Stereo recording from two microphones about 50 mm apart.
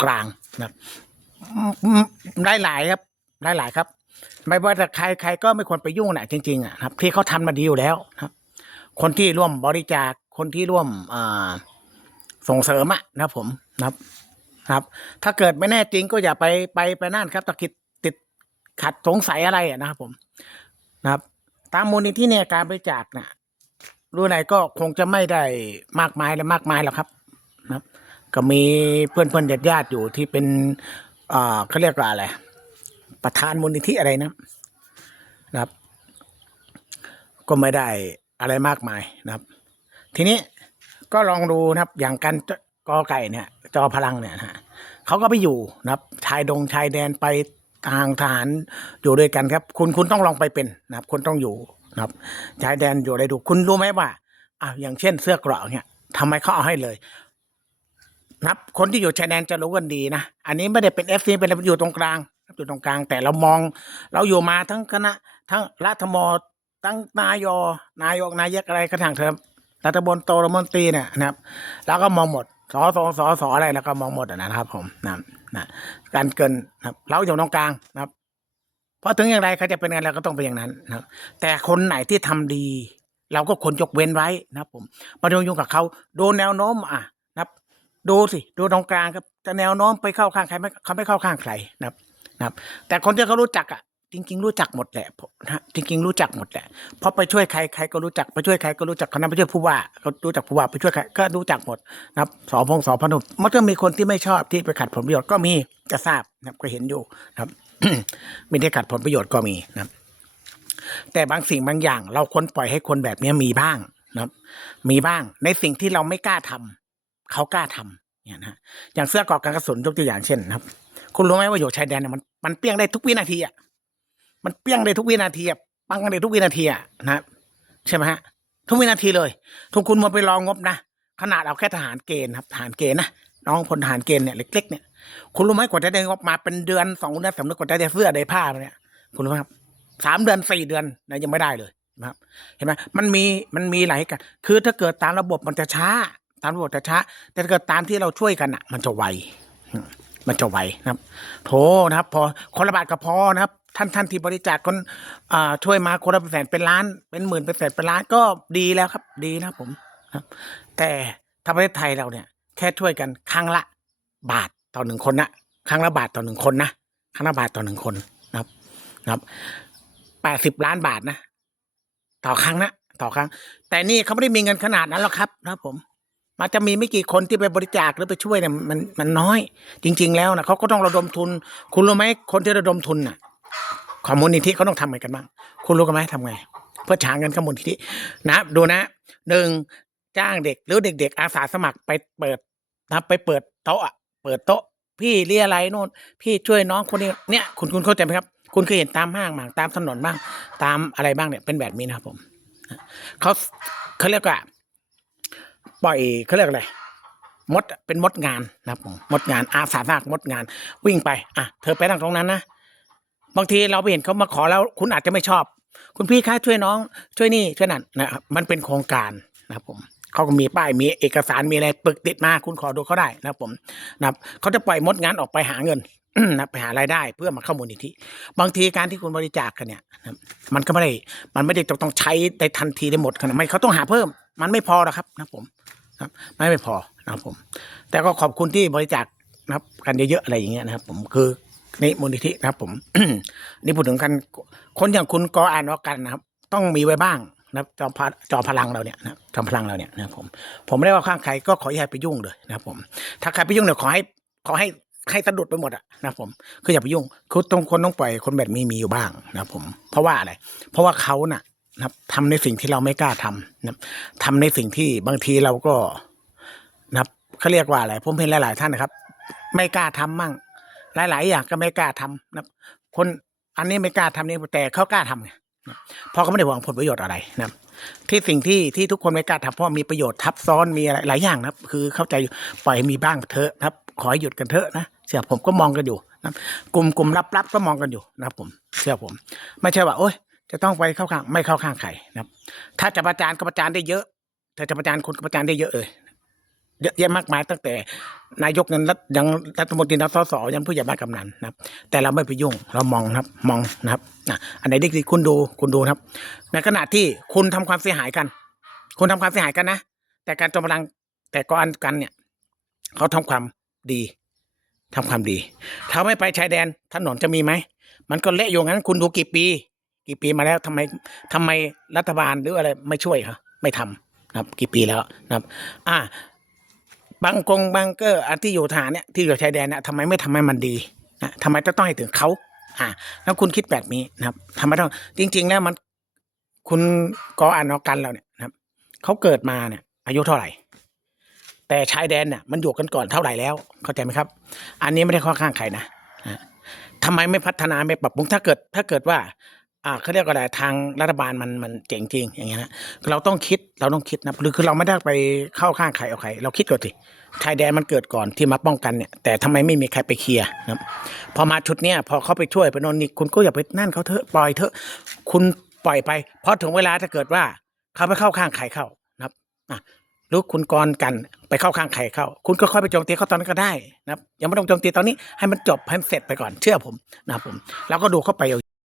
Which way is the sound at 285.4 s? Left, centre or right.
Centre.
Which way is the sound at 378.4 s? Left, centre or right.
Right.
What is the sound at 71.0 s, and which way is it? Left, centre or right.
A man's voice, centre.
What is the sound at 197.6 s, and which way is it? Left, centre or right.
Speech, left.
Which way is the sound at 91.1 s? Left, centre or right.
Centre.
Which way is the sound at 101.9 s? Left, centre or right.
Right.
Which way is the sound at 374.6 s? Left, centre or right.
Left.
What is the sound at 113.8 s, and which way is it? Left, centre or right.
Speech, centre.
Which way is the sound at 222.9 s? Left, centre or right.
Centre.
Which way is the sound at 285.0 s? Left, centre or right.
Right.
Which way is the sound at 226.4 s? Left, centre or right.
Centre.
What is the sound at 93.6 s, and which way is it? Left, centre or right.
A man's voice, right.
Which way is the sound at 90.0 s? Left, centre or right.
Right.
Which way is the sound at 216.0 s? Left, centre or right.
Centre.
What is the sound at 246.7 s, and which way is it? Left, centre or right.
Speech, centre.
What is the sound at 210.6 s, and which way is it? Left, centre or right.
Speech, right.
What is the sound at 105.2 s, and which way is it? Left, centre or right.
Speech, right.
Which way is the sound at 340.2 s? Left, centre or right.
Centre.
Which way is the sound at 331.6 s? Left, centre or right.
Right.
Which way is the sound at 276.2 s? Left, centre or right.
Centre.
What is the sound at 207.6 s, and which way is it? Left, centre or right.
Speech, centre.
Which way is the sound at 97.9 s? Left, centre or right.
Centre.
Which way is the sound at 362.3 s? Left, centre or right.
Centre.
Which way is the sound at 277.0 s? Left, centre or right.
Centre.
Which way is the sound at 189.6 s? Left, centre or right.
Centre.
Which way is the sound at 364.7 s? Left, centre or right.
Centre.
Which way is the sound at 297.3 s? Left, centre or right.
Centre.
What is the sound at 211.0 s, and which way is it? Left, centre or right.
Speech, centre.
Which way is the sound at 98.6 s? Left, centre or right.
Right.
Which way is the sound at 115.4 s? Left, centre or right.
Right.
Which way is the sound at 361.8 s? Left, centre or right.
Centre.